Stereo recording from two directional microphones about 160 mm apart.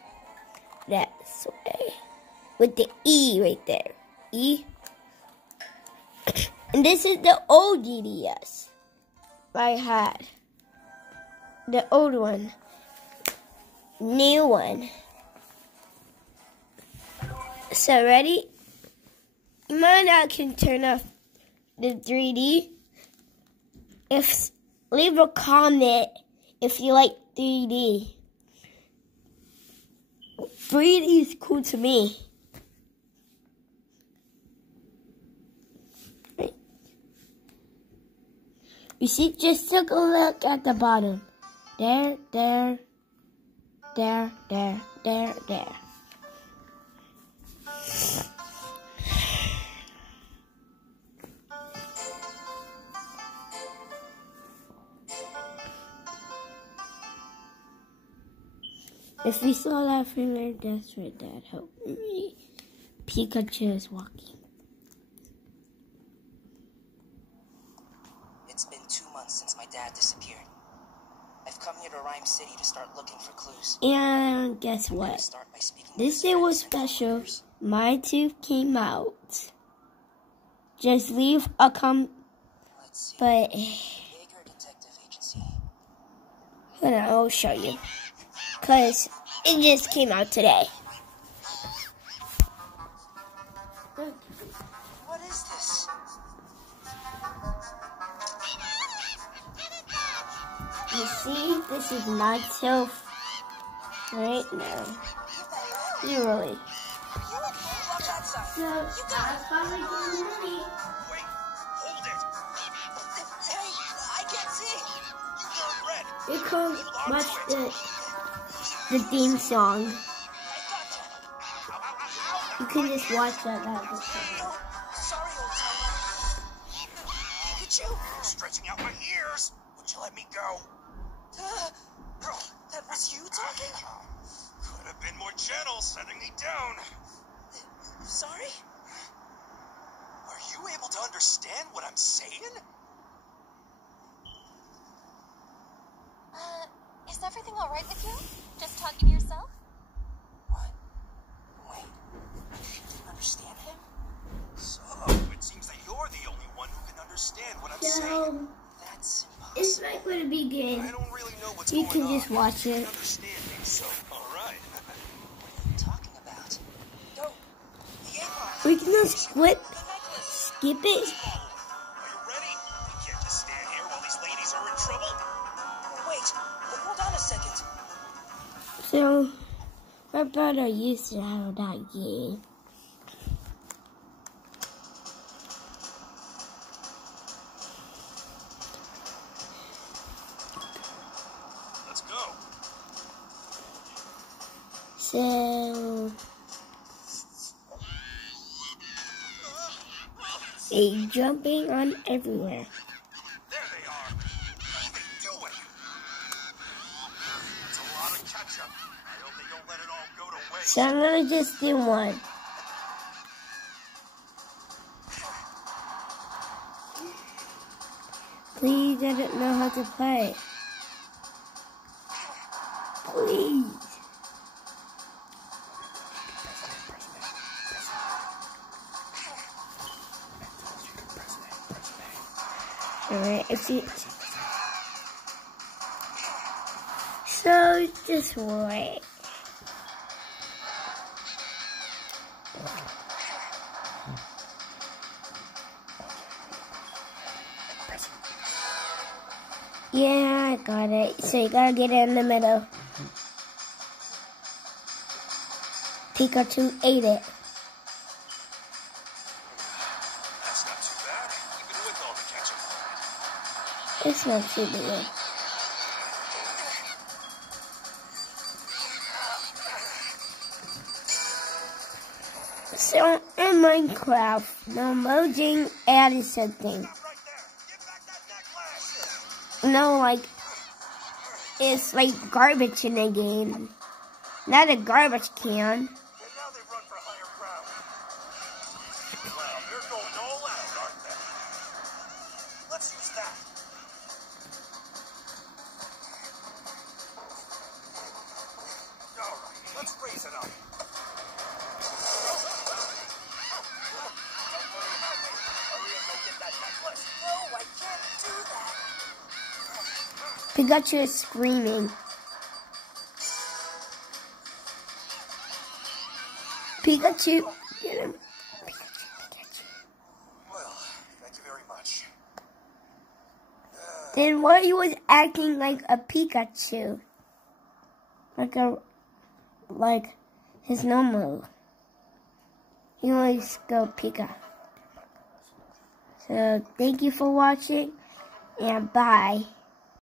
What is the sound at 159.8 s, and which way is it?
A woman's voice, 65° left (ahead or behind).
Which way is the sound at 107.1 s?
Centre (ahead or behind).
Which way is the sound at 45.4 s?
20° left (ahead or behind).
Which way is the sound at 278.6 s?
20° left (ahead or behind).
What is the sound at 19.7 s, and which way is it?
Speech, 55° left (ahead or behind).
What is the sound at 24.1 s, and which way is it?
A woman's voice, 55° left (ahead or behind).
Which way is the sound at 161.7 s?
55° left (ahead or behind).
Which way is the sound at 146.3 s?
Centre (ahead or behind).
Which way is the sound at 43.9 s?
20° left (ahead or behind).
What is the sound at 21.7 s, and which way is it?
A woman's voice, 35° left (ahead or behind).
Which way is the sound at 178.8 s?
35° left (ahead or behind).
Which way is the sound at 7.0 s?
30° left (ahead or behind).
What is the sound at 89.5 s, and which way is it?
Speech, 50° left (ahead or behind).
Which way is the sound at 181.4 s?
30° left (ahead or behind).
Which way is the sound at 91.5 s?
75° left (ahead or behind).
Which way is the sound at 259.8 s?
10° right (ahead or behind).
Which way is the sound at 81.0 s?
40° left (ahead or behind).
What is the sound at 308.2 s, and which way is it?
Music, 10° right (ahead or behind).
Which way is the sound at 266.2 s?
30° left (ahead or behind).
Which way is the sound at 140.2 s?
Centre (ahead or behind).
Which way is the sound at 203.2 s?
10° right (ahead or behind).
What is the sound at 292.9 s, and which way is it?
Music, 90° left.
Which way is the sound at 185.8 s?
40° left (ahead or behind).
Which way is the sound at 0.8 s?
50° left (ahead or behind).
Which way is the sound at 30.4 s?
50° left (ahead or behind).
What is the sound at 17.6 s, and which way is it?
Speech, 50° left (ahead or behind).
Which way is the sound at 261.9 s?
10° right (ahead or behind).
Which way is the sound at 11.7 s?
25° left (ahead or behind).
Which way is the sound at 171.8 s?
35° left (ahead or behind).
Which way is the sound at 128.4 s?
5° right (ahead or behind).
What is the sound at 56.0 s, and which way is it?
Music, 30° left (ahead or behind).